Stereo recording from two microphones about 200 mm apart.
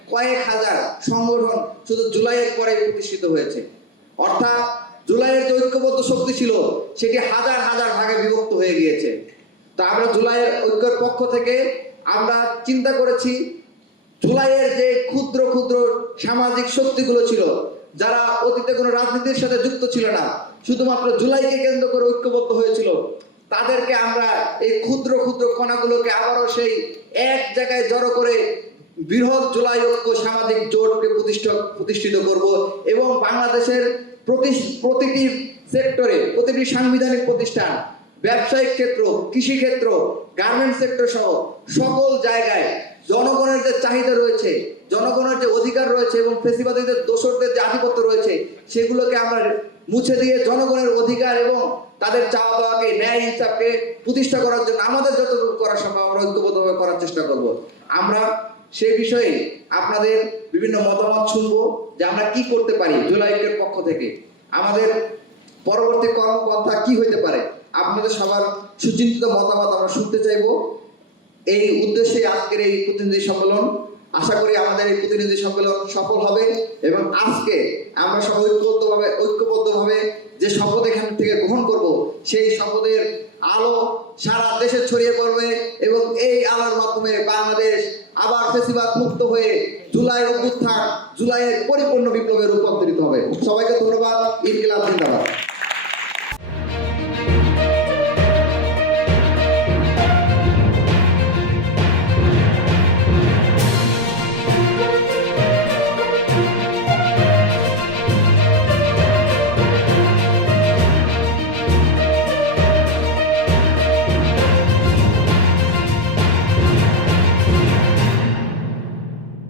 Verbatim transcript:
কয়েক হাজার সংগঠন শুধু জুলাইয়ের পরে প্রতিষ্ঠিত হয়েছে। অর্থাৎ জুলাইয়ের যে ঐক্যবদ্ধ শক্তি ছিল সেটি হাজার হাজার ভাগে বিভক্ত হয়ে গিয়েছে। তো আমরা জুলাইয়ের ঐক্যের পক্ষ থেকে আমরা চিন্তা করেছি জুলাইয়ের যে ক্ষুদ্র ক্ষুদ্র সামাজিক শক্তিগুলো ছিল, যারা অতীতে কোনো রাজনীতির সাথে যুক্ত ছিল না, শুধুমাত্র জুলাইকে কেন্দ্র করে ঐক্যবদ্ধ হয়েছিল, তাদেরকে আমরা এই ক্ষুদ্র ক্ষুদ্র কণাগুলোকে আবারও সেই এক জায়গায় জড়ো করে বৃহৎ জুলাই ঐক্য সামাজিক জোটকে প্রতিষ্ঠা প্রতিষ্ঠিত করব এবং বাংলাদেশের প্রতি প্রতিটি সেক্টরে, প্রতিটি সাংবিধানিক প্রতিষ্ঠান, ব্যবসায়িক ক্ষেত্র, কৃষি ক্ষেত্র, গার্মেন্টস সেক্টর সহ সকল জায়গায় জনগণের যে চাহিদা রয়েছে, জনগণের যে অধিকার রয়েছে এবং ফ্যাসিবাদীদের দোসরদের যে আধিপত্য রয়েছে সেগুলোকে আমরা মুছে দিয়ে জনগণের অধিকার এবং তাদের চাওয়া পাওয়াকে, ন্যায় ইনসাফকে প্রতিষ্ঠা করার জন্য আমাদের যতটুকু করা সম্ভব আমরা ঐক্যবদ্ধভাবে করার চেষ্টা করব। আমরা সেই বিষয়ে আপনাদের বিভিন্ন মতামত শুনবো যে আমরা কি করতে পারি জুলাই ঐক্যের পক্ষ থেকে, আমাদের পরবর্তী কর্মপন্থা কি হইতে পারে। আপনাদের সবার সুচিন্তিত মতামত আমরা শুনতে চাইব। এই উদ্দেশ্যে আজকের এই প্রতিনিধি সম্মেলন। আশা করি আমাদের এই প্রতিনিধি সম্মেলন সফল হবে এবং আজকে আমরা সব ঐক্যবদ্ধভাবে ঐক্যবদ্ধভাবে যে শপথ এখান থেকে গ্রহণ করব সেই শপথের আলো সারা দেশে ছড়িয়ে পড়বে এবং এই আলোর মাধ্যমে বাংলাদেশ আবার ফ্যাসিবাদ মুক্ত হয়ে জুলাই অভ্যুত্থান, জুলাইয়ের পরিপূর্ণ বিপ্লবে রূপান্তরিত হবে। সবাইকে ধন্যবাদ। ইনকিলাব জিন্দাবাদ।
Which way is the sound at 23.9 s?
55° right (ahead or behind).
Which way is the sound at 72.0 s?
55° right (ahead or behind).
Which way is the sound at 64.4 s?
55° right (ahead or behind).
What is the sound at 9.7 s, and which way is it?
A man's voice, 55° right (ahead or behind).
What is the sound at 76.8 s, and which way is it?
A man's voice, 55° right (ahead or behind).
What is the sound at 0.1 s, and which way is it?
A man's voice, 55° right (ahead or behind).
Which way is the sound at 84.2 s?
55° right (ahead or behind).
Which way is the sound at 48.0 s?
55° right (ahead or behind).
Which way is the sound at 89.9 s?
60° right (ahead or behind).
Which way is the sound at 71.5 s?
55° right (ahead or behind).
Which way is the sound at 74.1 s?
55° right (ahead or behind).